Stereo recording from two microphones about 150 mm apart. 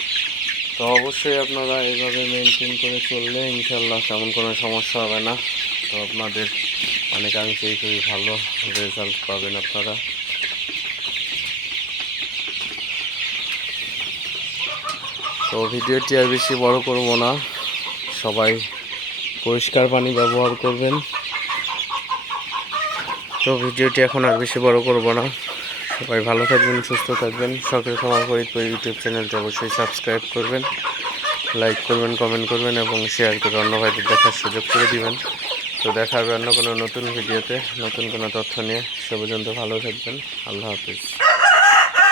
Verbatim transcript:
তো অবশ্যই আপনারা এইভাবে মেনটেন করে চললে ইনশাল্লাহ তেমন কোনো সমস্যা হবে না। তো আপনাদের অনেকাংশেই খুবই ভালো রেজাল্ট পাবেন আপনারা। তো ভিডিওটি আর বেশি বড় করব না, সবাই পরিষ্কার পানি ব্যবহার করবেন। তো ভিডিওটি এখন আর বেশি বড় করব না, সবাই ভালো থাকবেন, সুস্থ থাকবেন। শখের খামার ফরিদপুর ইউটিউব চ্যানেলটি অবশ্যই সাবস্ক্রাইব করবেন, লাইক করবেন, কমেন্ট করবেন এবং শেয়ার করে অন্য ভাইদের দেখার সুযোগ করে দিবেন। তো দেখা হবে অন্য কোনো নতুন ভিডিওতে নতুন কোনো তথ্য নিয়ে। সে পর্যন্ত ভালো থাকবেন। আল্লাহ হাফিজ।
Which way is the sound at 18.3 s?
20° left (ahead or behind).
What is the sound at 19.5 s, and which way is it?
Chicken, 40° left (ahead or behind).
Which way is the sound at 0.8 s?
15° left (ahead or behind).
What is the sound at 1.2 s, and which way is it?
Chicken, 30° left (ahead or behind).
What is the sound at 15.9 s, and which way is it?
Chicken, 20° left (ahead or behind).